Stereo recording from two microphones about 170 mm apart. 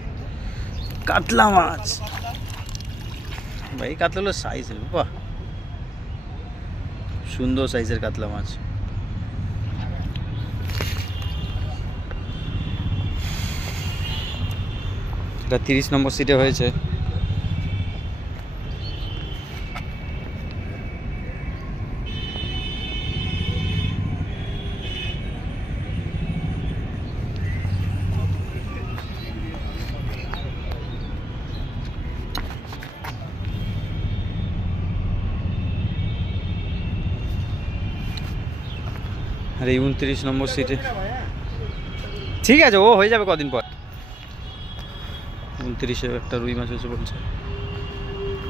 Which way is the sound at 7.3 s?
Centre (ahead or behind).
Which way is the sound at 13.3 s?
10° left (ahead or behind).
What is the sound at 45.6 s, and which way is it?
Speech, 5° left (ahead or behind).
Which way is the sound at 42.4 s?
15° right (ahead or behind).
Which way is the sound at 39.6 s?
Centre (ahead or behind).